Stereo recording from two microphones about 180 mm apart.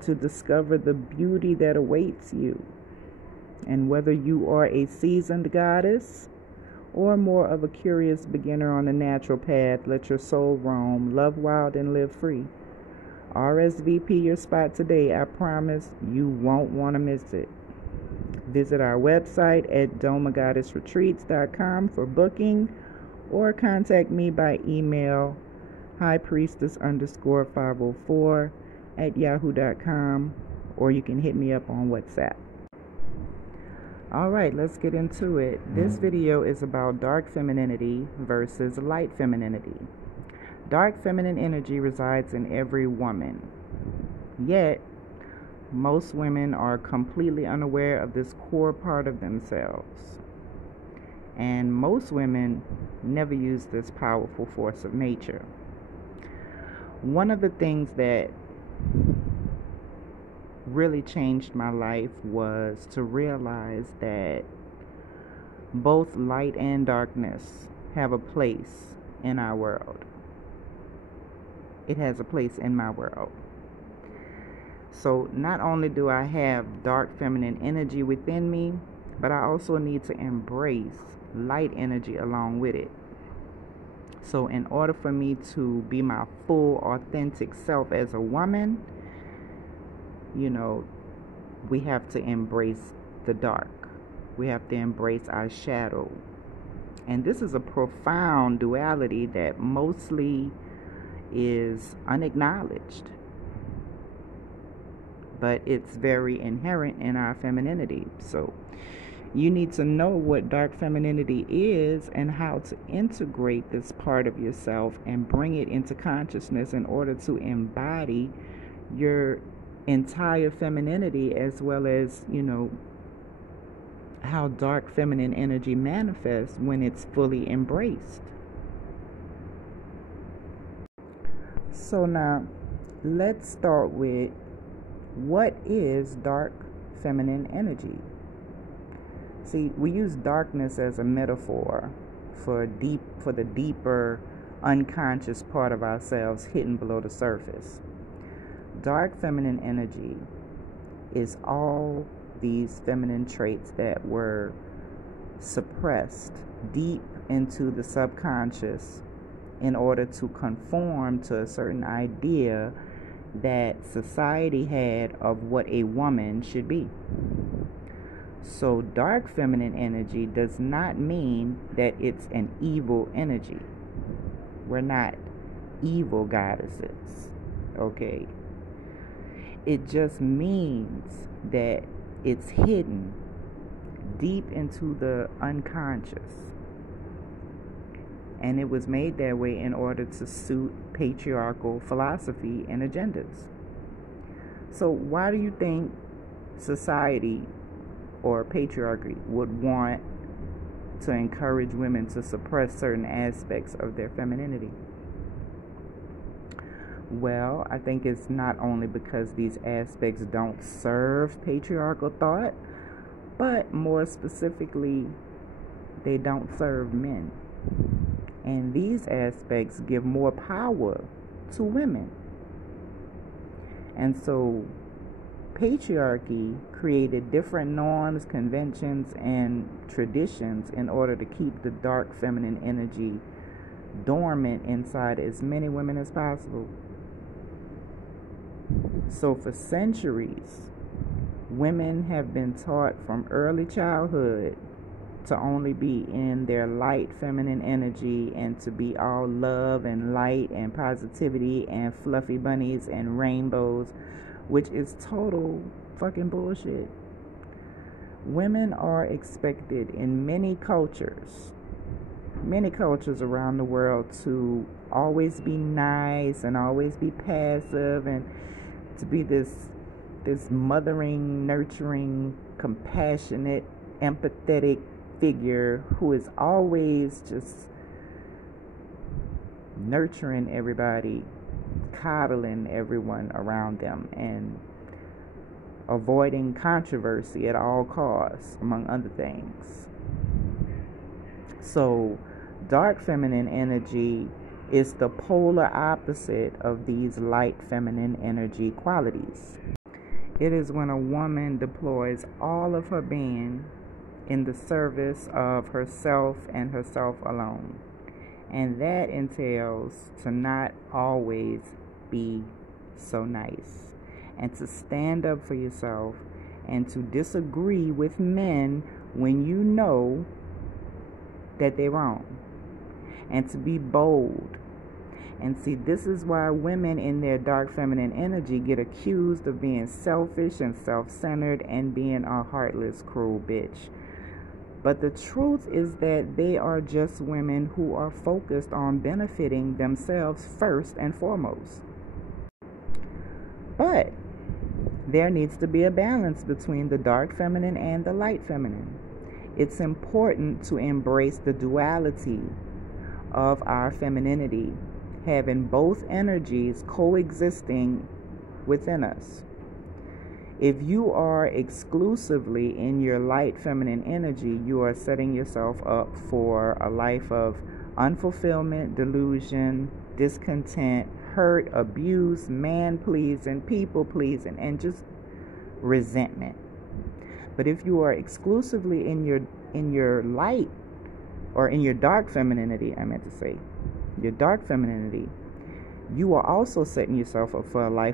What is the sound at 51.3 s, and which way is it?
Speech, 35° right (ahead or behind).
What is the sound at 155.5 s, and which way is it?
Speech, 25° right (ahead or behind).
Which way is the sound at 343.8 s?
25° right (ahead or behind).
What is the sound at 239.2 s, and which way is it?
Speech, 25° right (ahead or behind).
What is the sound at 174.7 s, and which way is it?
Speech, 30° right (ahead or behind).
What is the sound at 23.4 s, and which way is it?
Speech, 40° right (ahead or behind).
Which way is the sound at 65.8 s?
25° right (ahead or behind).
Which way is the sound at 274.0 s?
25° right (ahead or behind).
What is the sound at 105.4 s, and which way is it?
Speech, 30° right (ahead or behind).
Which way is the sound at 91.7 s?
30° right (ahead or behind).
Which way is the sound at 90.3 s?
25° right (ahead or behind).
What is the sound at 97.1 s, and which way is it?
Speech, 30° right (ahead or behind).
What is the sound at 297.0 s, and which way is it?
Speech, 25° right (ahead or behind).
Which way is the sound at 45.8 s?
30° right (ahead or behind).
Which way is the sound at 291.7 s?
20° right (ahead or behind).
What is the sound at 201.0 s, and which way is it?
Speech, 20° right (ahead or behind).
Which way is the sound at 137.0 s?
20° right (ahead or behind).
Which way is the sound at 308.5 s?
25° right (ahead or behind).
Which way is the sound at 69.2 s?
30° right (ahead or behind).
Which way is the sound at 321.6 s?
25° right (ahead or behind).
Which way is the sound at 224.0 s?
25° right (ahead or behind).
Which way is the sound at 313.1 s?
25° right (ahead or behind).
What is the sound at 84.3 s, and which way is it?
Speech, 30° right (ahead or behind).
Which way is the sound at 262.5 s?
35° right (ahead or behind).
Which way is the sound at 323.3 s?
20° right (ahead or behind).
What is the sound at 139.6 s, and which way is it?
Speech, 25° right (ahead or behind).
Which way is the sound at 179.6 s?
30° right (ahead or behind).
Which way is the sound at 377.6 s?
20° right (ahead or behind).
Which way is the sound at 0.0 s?
35° right (ahead or behind).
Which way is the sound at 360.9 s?
20° right (ahead or behind).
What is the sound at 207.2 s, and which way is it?
Speech, 25° right (ahead or behind).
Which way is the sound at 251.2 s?
30° right (ahead or behind).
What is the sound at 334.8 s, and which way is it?
Speech, 20° right (ahead or behind).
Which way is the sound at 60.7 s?
30° right (ahead or behind).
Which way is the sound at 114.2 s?
45° right (ahead or behind).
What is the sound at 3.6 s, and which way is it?
Speech, 40° right (ahead or behind).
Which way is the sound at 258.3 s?
30° right (ahead or behind).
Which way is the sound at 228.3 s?
25° right (ahead or behind).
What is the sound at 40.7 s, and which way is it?
Speech, 30° right (ahead or behind).